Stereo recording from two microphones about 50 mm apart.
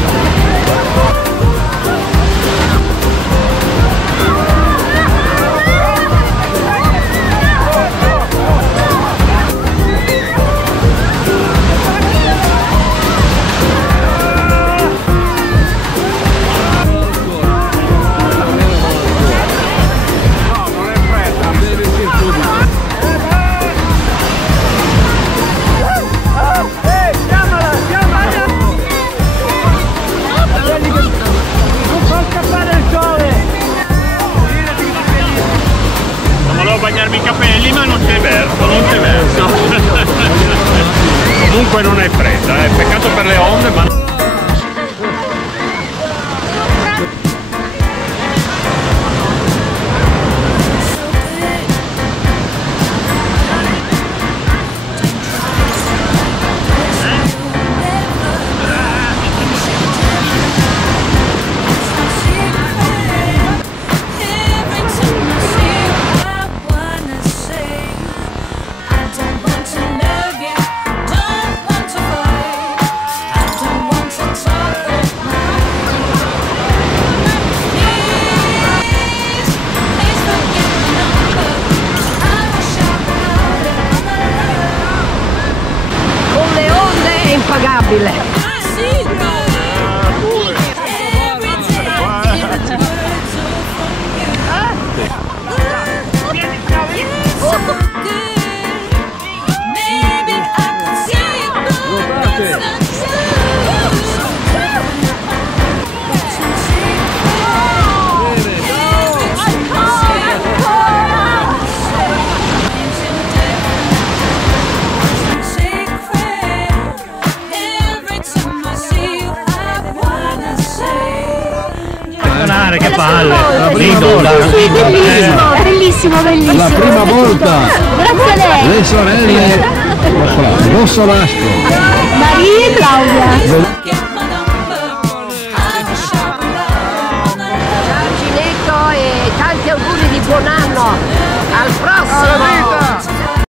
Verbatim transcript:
Bagnarmi i capelli, ma non c'è verso, non c'è verso. Comunque non è fredda, è peccato per le onde, ma non... impagabile. Che palle, bellissimo, bellissimo, bellissimo. La prima volta. Grazie a lei. Le sorelle Rossolasco. Maria e Claudia. Ciao Ginetto e tanti auguri di buon anno. Al prossimo.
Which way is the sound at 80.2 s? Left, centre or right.
Centre.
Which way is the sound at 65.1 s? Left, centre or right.
Right.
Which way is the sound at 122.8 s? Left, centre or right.
Centre.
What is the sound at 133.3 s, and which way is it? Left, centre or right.
Speech, centre.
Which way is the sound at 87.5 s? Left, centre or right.
Right.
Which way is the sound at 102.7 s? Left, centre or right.
Centre.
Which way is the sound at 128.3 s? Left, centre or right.
Centre.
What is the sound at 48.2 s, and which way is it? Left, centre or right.
Music, centre.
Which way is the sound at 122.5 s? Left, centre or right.
Right.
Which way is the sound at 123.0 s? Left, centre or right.
Right.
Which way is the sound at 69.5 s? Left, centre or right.
Centre.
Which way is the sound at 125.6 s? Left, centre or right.
Centre.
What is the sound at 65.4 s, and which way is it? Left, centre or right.
Music, centre.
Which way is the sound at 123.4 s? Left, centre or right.
Centre.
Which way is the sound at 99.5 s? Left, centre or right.
Centre.